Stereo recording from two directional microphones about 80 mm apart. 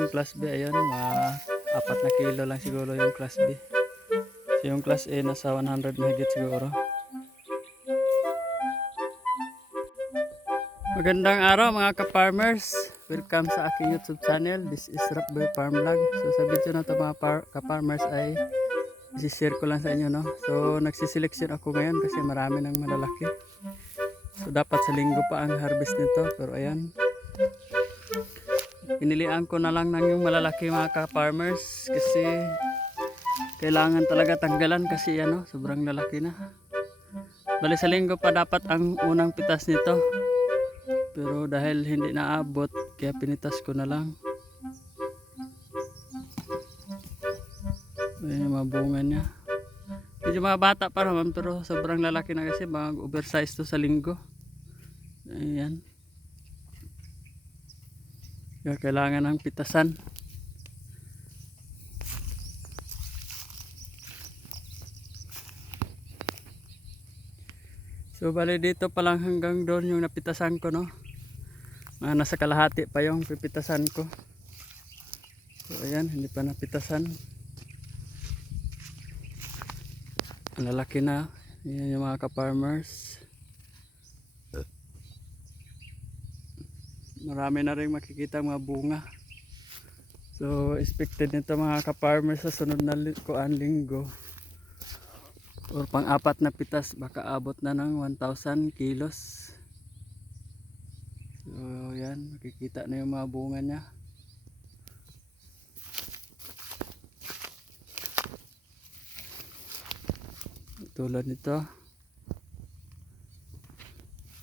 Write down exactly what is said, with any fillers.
Class B, ayun, mga apat na kilo lang siguro yung Class B. So yung Class A nasa one hundred mahigit siguro. Magandang araw mga ka-farmers. Welcome sa aking YouTube channel. This is Rapboy Farm Vlog. So sa video na ito mga ka-farmers ay isi-share ko lang sa inyo, no? So nagsiseleksyon ako ngayon kasi marami ng malalaki. So dapat sa linggo pa ang harvest nito, pero ayan, pinilian ko na lang ng yung malalaki mga ka-farmers kasi kailangan talaga tanggalan kasi ano, sobrang lalaki na. Bali sa linggo pa dapat ang unang pitas nito, pero dahil hindi naabot kaya pinitas ko na lang. Ay, mabunga niya. Medyo mga bata pa naman pero sobrang lalaki na kasi, mga oversize to sa linggo. Ayan. Kaya kailangan ng pitasan. So bali dito pa lang hanggang doon yung napitasan ko, no? Ah, nasa kalahati pa yung pipitasan ko. So ayan, hindi pa napitasan. Lalaki na. Yan yung mga ka-farmers. Marami na rin makikita mga bunga. So expected nito mga ka-farmers sa sunod na kuan linggo or pang-apat na pitas baka abot na ng one thousand kilos. So yan, makikita na yung mga bunga niya. Tulad nito.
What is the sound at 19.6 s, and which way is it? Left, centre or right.
Speech, left.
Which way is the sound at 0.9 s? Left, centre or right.
Centre.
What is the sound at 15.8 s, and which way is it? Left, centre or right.
Speech, left.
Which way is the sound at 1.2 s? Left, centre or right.
Centre.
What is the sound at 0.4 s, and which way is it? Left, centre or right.
Speech, centre.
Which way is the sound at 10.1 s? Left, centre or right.
Centre.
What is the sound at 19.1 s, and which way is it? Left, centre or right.
Speech, left.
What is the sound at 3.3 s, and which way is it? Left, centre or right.
Music, centre.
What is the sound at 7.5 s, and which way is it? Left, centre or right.
Music, centre.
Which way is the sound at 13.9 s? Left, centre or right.
Left.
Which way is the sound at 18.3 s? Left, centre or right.
Centre.